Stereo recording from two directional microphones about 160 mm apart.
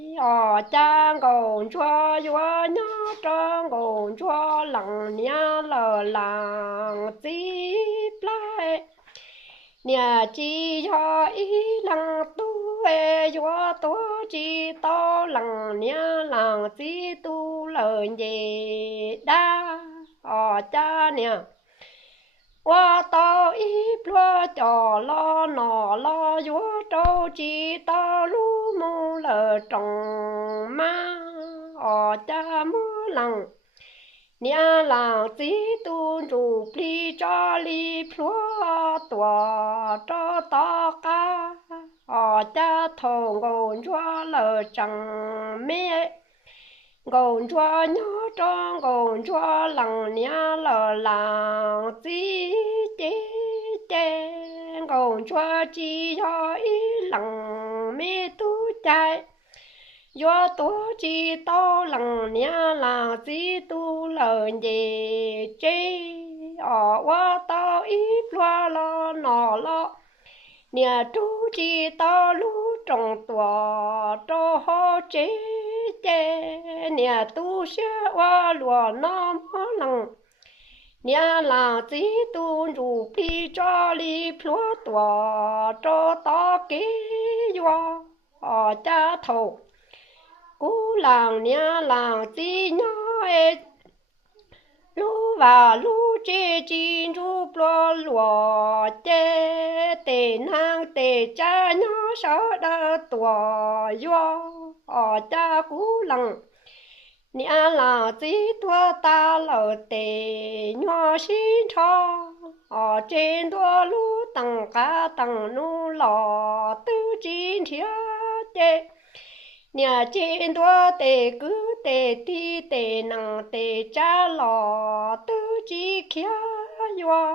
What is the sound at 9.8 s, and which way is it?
Child singing, 40° left (ahead or behind).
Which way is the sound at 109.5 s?
45° left (ahead or behind).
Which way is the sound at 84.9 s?
35° left (ahead or behind).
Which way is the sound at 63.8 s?
45° left (ahead or behind).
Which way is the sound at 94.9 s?
40° left (ahead or behind).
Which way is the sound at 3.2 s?
40° left (ahead or behind).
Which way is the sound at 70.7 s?
40° left (ahead or behind).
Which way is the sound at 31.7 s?
40° left (ahead or behind).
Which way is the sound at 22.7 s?
40° left (ahead or behind).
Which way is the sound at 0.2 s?
40° left (ahead or behind).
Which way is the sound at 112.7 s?
40° left (ahead or behind).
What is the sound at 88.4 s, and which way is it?
Speech, 40° left (ahead or behind).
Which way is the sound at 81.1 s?
40° left (ahead or behind).